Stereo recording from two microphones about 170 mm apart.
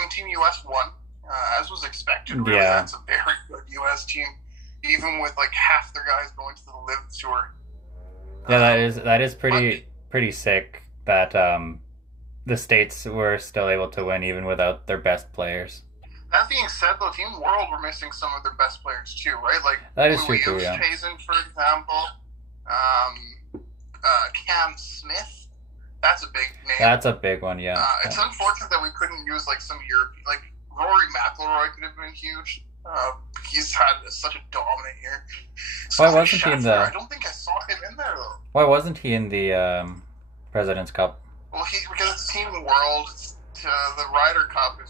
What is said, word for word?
Team U S won, uh, as was expected. Really, yeah. That's a very good U S team, even with like half their guys going to the Live Tour. Yeah, um, that is that is pretty but, pretty sick that um, the States were still able to win even without their best players. That being said, though, Team World were missing some of their best players too, right? Like that is true too, yeah. Chazen, for example, um, uh, Cam Smith. That's a big name. That's a big one, yeah. Uh, it's yeah. unfortunate that we couldn't use like some European, like Rory McIlroy could have been huge. Uh, he's had such a dominant year. So why wasn't Scheffler, he in the? I don't think I saw him in there though. Why wasn't he in the um, President's Cup? Well, he because it's Team World. Uh, the Ryder Cup is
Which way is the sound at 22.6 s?
15° right (ahead or behind).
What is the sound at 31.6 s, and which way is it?
Speech, 15° right (ahead or behind).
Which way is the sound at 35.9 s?
20° right (ahead or behind).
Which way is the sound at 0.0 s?
10° right (ahead or behind).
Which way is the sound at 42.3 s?
20° right (ahead or behind).